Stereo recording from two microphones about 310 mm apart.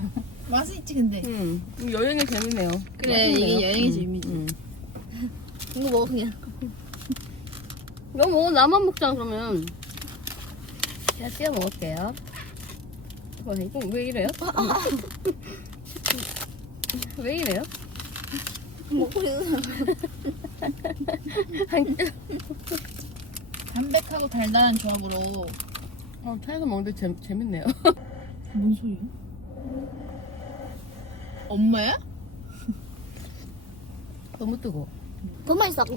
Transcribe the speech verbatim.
맛은 있지 근데. 응. 여행의 재미네요. 그래 맛있네요. 이게 여행의 응. 재미지. 응. 이거 먹어 그냥. 이거 먹어 나만 먹잖아 그러면. 제가 띄워 먹을게요. 와, 이거 왜 이래요? 왜 이래요? 먹고 있어. 담백하고 달달한 조합으로. 어, 차에서 먹는데 재, 재밌네요. 뭔 소리야? 엄마야? 너무 뜨거워. 더 맛있어.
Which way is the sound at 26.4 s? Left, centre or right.
Centre.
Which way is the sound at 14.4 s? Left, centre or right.
Centre.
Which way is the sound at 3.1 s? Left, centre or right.
Centre.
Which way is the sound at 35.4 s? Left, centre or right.
Centre.